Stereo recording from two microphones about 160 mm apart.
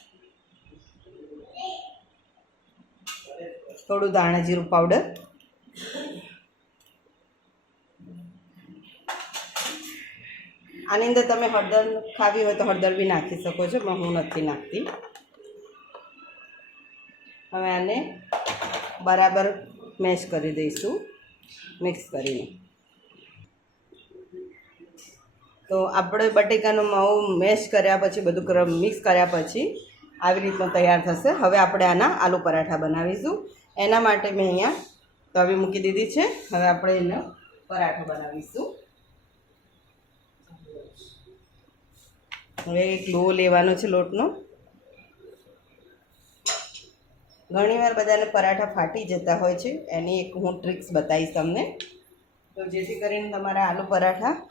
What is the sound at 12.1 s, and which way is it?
Speech, 30° left (ahead or behind).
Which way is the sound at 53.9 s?
30° left (ahead or behind).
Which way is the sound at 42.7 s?
55° left (ahead or behind).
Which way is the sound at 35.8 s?
35° left (ahead or behind).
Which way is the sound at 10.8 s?
20° left (ahead or behind).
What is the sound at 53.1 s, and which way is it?
A woman's voice, 40° left (ahead or behind).